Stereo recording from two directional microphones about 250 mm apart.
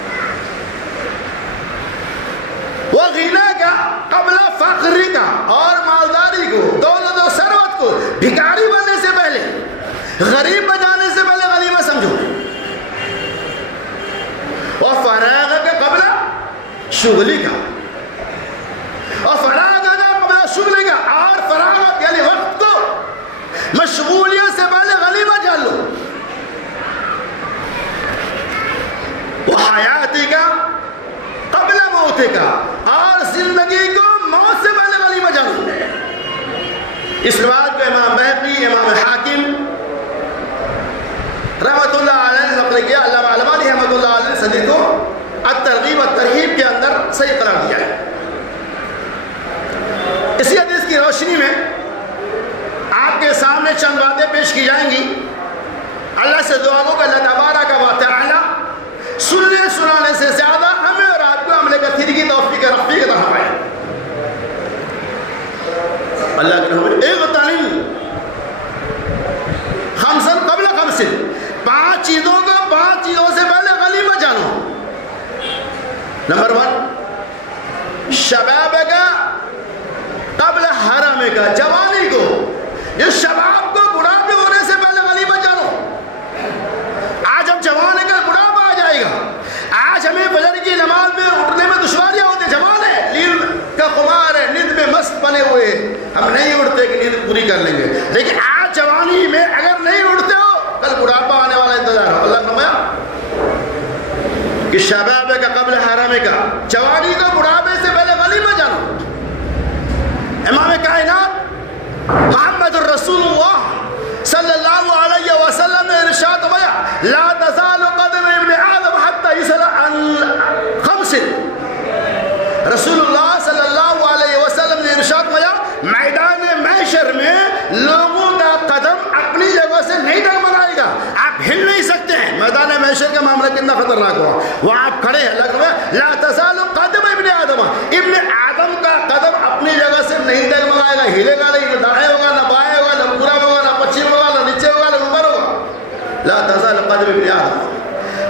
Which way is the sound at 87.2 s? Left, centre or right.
Left.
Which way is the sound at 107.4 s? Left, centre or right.
Left.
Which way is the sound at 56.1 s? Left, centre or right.
Left.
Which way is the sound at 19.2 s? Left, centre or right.
Left.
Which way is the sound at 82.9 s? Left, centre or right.
Left.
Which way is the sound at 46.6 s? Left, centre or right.
Left.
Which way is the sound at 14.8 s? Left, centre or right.
Left.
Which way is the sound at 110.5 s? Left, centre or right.
Left.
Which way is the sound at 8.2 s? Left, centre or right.
Left.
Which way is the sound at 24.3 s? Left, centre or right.
Left.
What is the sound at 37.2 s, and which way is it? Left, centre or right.
A man's voice, left.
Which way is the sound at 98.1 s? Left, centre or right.
Left.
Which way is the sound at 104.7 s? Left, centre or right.
Left.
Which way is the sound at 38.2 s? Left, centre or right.
Left.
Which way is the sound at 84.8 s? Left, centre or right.
Left.